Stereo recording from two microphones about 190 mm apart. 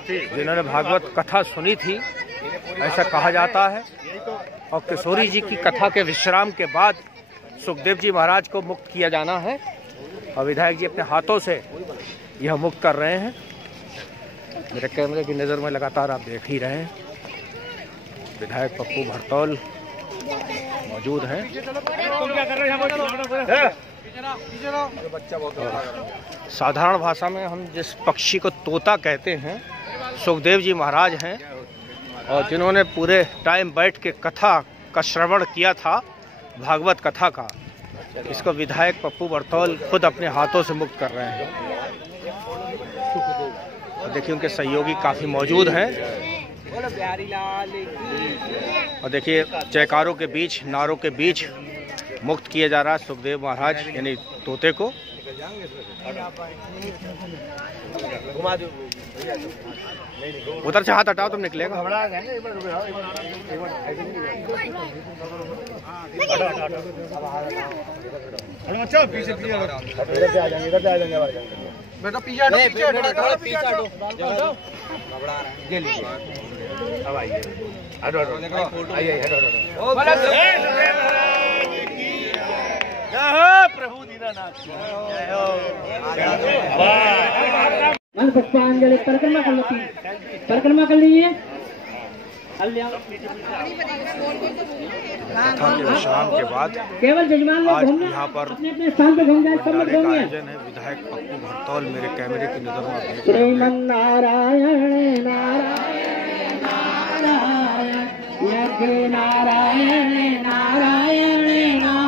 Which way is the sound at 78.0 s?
15° right (ahead or behind).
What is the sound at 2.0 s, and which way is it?
Speech, 55° right (ahead or behind).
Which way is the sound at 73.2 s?
30° left (ahead or behind).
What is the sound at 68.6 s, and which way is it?
Speech, 55° right (ahead or behind).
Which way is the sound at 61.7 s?
15° right (ahead or behind).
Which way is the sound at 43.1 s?
20° left (ahead or behind).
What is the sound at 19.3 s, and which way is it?
Speech, 10° left (ahead or behind).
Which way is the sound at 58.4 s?
10° right (ahead or behind).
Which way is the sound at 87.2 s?
45° left (ahead or behind).